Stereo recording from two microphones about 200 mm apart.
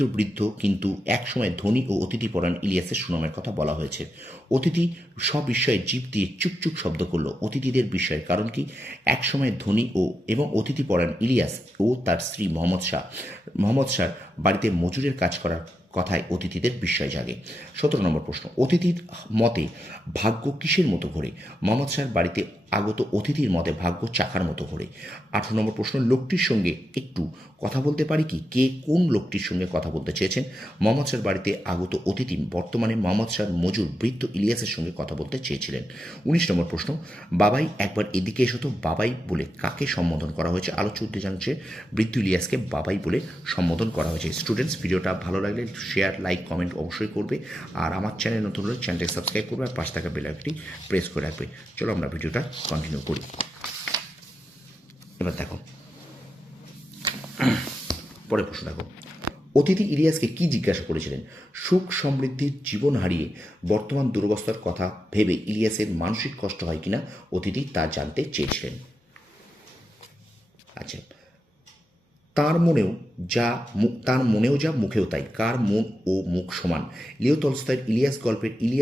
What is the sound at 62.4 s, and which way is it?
Speech, 10° right (ahead or behind).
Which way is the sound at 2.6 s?
10° right (ahead or behind).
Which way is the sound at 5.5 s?
10° right (ahead or behind).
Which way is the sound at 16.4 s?
60° right (ahead or behind).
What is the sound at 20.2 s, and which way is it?
A man's voice, 55° right (ahead or behind).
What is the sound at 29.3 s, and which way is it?
Speech, centre (ahead or behind).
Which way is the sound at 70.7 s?
Centre (ahead or behind).